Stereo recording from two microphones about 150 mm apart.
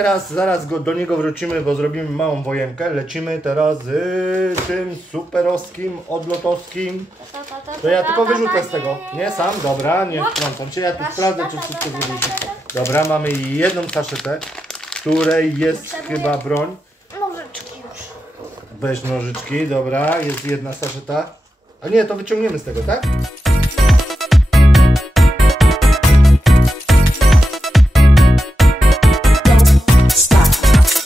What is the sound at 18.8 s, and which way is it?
Speech, 10° left (ahead or behind).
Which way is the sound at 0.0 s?
5° left (ahead or behind).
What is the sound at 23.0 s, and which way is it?
Music, centre (ahead or behind).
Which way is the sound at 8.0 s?
10° right (ahead or behind).